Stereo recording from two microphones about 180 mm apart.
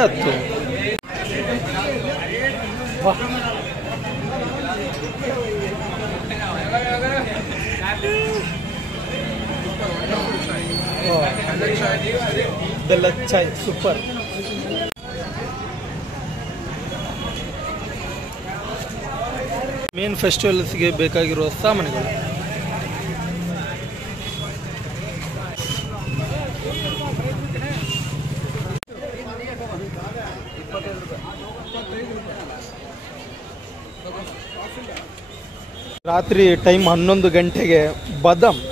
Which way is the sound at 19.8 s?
Centre (ahead or behind).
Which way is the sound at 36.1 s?
Centre (ahead or behind).